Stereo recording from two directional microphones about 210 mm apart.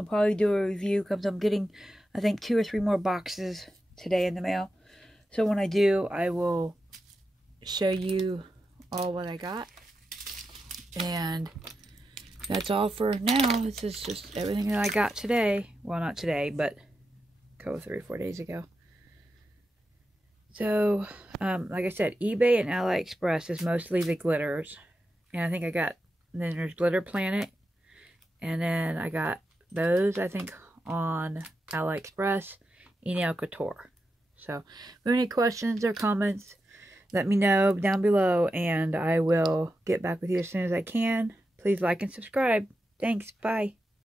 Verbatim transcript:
I'll probably do a review because I'm getting, I think, two or three more boxes today in the mail. So when I do, I will show you all what I got. And that's all for now. This is just everything that I got today. Well, not today, but a couple, three or four days ago. So, um, like I said, eBay and AliExpress is mostly the glitters. And I think I got, then there's Glitter Planet. And then I got those, I think, on AliExpress, Nail Couture. So, if you have any questions or comments, let me know down below, and I will get back with you as soon as I can. Please like and subscribe. Thanks. Bye.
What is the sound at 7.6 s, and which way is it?
Speech, 20° right (ahead or behind).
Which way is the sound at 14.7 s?
5° right (ahead or behind).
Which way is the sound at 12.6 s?
25° right (ahead or behind).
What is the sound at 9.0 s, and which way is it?
Speech, 20° right (ahead or behind).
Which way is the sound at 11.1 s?
20° right (ahead or behind).